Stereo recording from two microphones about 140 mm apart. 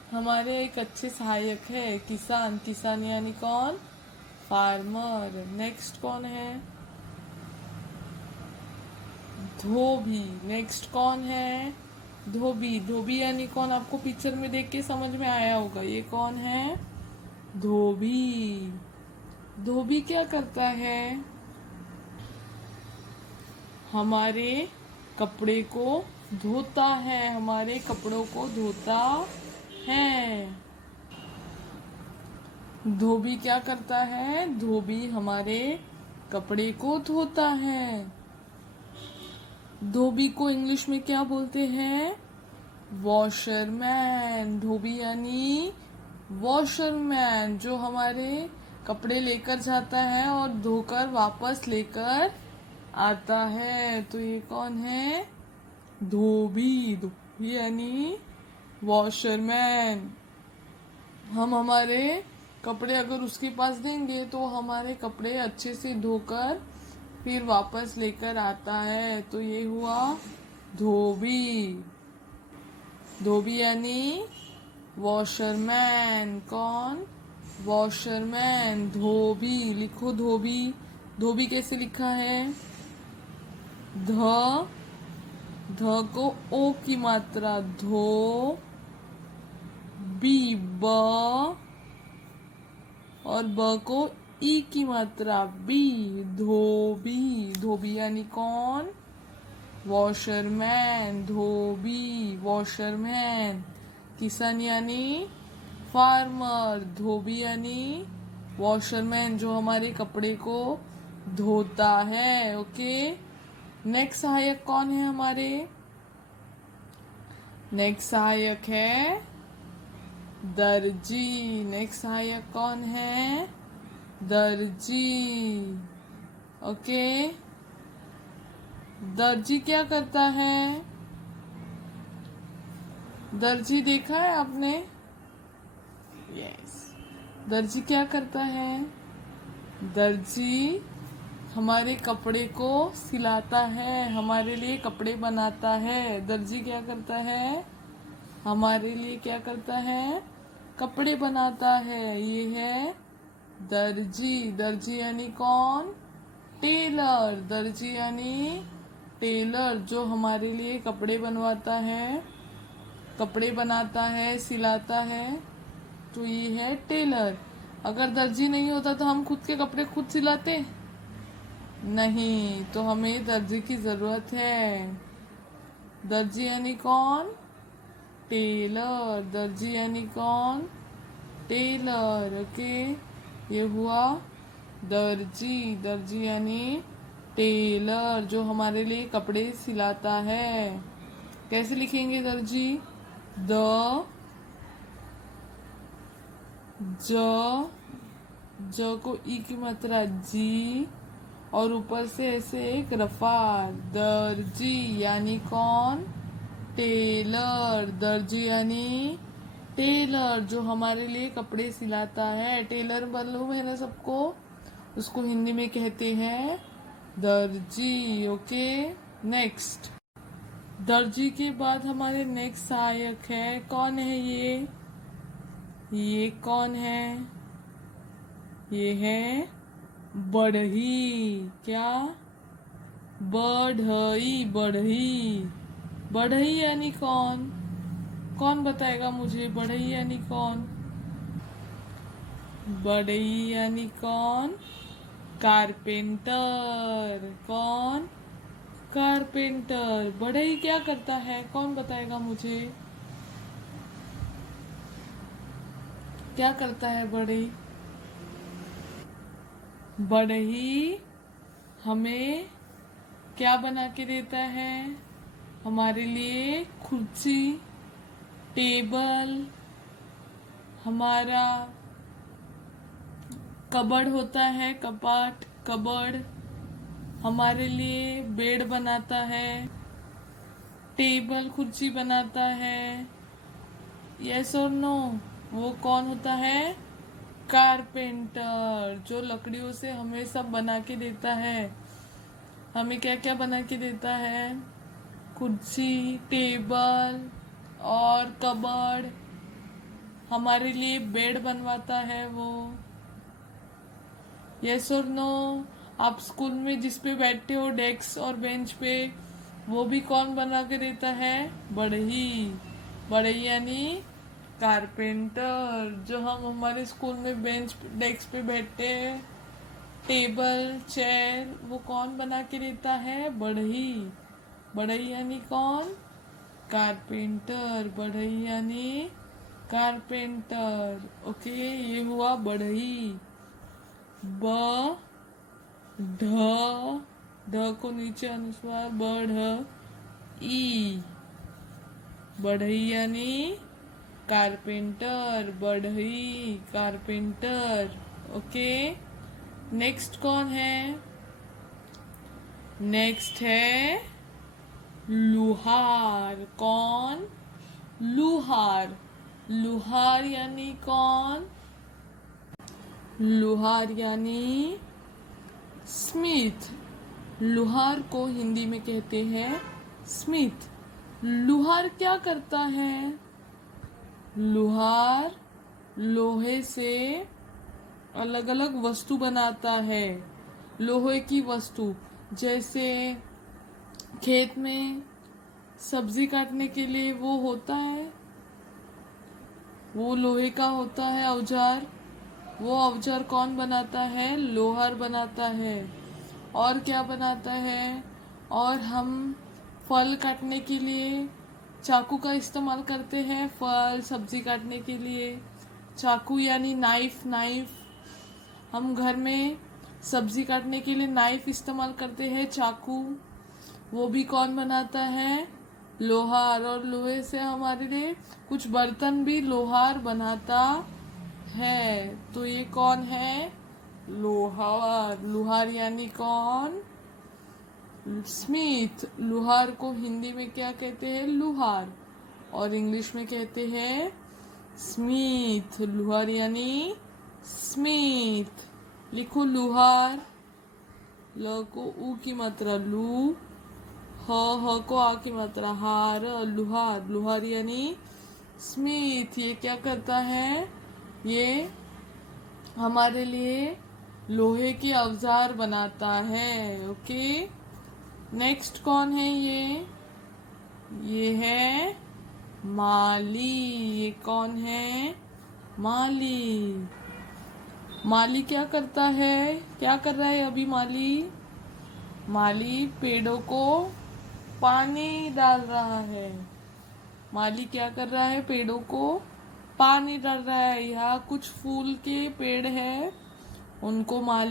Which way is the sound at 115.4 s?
40° left (ahead or behind).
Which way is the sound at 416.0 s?
35° left (ahead or behind).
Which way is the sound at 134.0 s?
35° left (ahead or behind).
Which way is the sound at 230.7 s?
40° left (ahead or behind).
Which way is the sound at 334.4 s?
50° left (ahead or behind).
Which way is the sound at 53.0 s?
40° left (ahead or behind).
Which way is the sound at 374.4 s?
35° left (ahead or behind).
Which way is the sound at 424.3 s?
50° left (ahead or behind).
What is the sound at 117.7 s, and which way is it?
A woman's voice, 40° left (ahead or behind).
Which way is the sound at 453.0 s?
50° left (ahead or behind).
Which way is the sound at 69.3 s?
30° left (ahead or behind).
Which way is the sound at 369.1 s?
35° left (ahead or behind).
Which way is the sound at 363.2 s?
40° left (ahead or behind).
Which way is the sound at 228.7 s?
40° left (ahead or behind).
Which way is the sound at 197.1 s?
45° left (ahead or behind).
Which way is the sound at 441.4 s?
35° left (ahead or behind).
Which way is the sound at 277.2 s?
45° left (ahead or behind).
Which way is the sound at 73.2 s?
35° left (ahead or behind).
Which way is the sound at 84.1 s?
35° left (ahead or behind).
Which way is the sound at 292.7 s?
40° left (ahead or behind).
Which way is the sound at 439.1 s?
35° left (ahead or behind).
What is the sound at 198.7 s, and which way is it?
A woman's voice, 45° left (ahead or behind).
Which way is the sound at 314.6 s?
50° left (ahead or behind).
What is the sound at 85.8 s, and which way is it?
Speech, 35° left (ahead or behind).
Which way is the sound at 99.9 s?
30° left (ahead or behind).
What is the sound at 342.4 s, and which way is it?
Speech, 50° left (ahead or behind).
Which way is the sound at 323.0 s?
40° left (ahead or behind).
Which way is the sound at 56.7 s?
30° left (ahead or behind).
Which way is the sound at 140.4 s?
40° left (ahead or behind).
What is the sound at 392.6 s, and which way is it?
Speech, 35° left (ahead or behind).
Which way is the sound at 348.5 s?
45° left (ahead or behind).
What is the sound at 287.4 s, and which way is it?
Speech, 40° left (ahead or behind).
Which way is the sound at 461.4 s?
40° left (ahead or behind).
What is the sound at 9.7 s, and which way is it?
Speech, 45° left (ahead or behind).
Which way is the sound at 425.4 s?
30° left (ahead or behind).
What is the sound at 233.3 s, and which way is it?
Mantra, 40° left (ahead or behind).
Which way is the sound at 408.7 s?
35° left (ahead or behind).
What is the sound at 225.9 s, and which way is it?
Mantra, 40° left (ahead or behind).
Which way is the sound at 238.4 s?
40° left (ahead or behind).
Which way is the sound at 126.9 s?
35° left (ahead or behind).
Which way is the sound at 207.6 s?
35° left (ahead or behind).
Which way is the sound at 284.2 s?
40° left (ahead or behind).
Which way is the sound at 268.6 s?
45° left (ahead or behind).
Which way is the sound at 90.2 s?
35° left (ahead or behind).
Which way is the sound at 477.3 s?
40° left (ahead or behind).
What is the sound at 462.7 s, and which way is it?
A woman's voice, 40° left (ahead or behind).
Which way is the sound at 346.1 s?
45° left (ahead or behind).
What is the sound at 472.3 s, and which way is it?
A woman's voice, 40° left (ahead or behind).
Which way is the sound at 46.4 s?
30° left (ahead or behind).